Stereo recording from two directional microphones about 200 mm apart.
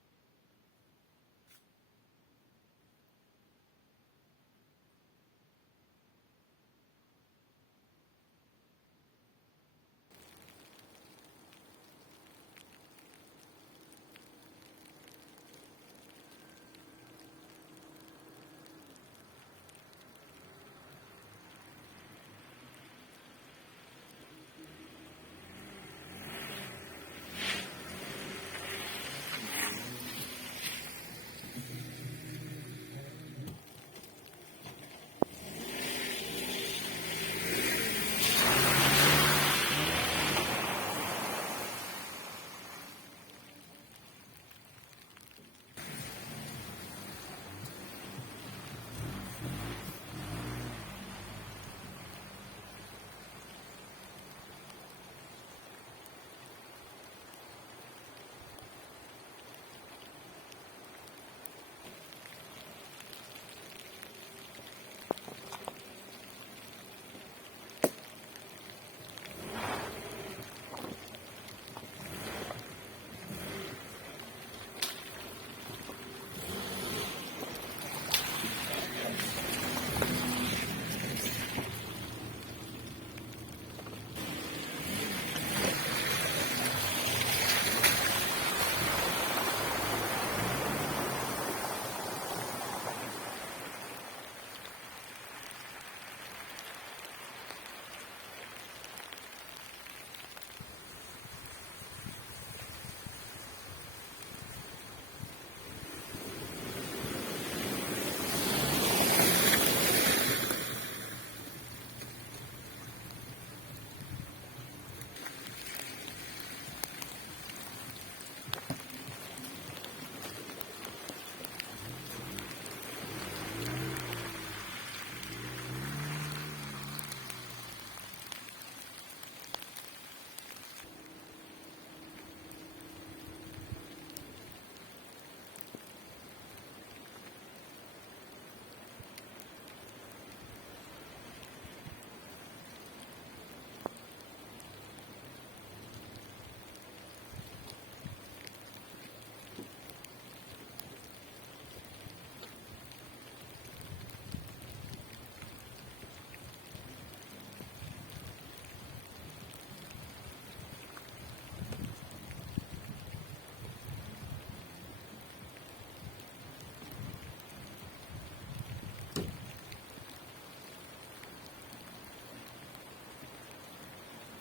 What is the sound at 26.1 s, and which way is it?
Vehicle, 10° left (ahead or behind).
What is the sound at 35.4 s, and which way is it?
Vehicle, 40° left (ahead or behind).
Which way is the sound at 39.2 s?
5° left (ahead or behind).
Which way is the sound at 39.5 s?
5° right (ahead or behind).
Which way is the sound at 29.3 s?
10° right (ahead or behind).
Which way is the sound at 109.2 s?
60° right (ahead or behind).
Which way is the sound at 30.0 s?
25° right (ahead or behind).